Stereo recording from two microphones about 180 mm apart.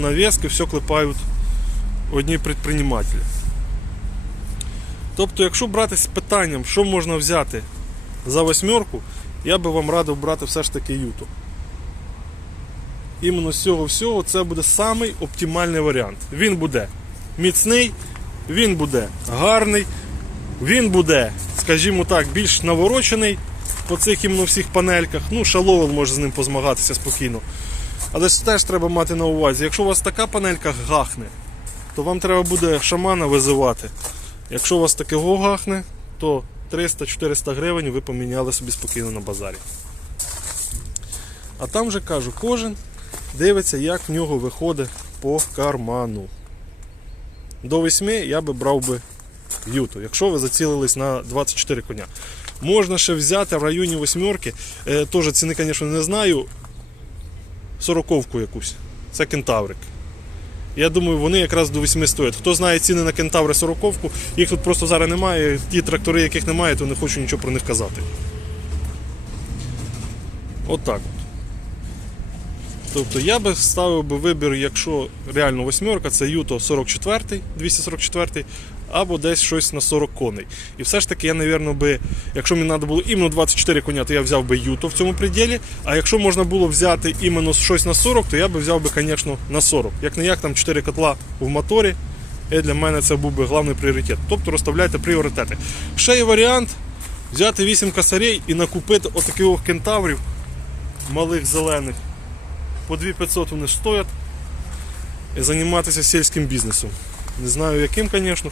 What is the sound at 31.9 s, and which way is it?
Speech, 15° right (ahead or behind).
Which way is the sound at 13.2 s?
20° right (ahead or behind).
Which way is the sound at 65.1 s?
15° right (ahead or behind).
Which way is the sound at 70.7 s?
5° right (ahead or behind).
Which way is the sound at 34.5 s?
Centre (ahead or behind).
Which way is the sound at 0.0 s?
10° right (ahead or behind).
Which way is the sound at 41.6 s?
10° right (ahead or behind).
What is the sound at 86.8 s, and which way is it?
A man's voice, 10° right (ahead or behind).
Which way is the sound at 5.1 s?
15° right (ahead or behind).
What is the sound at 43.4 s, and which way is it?
Speech, 10° right (ahead or behind).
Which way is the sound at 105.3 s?
10° right (ahead or behind).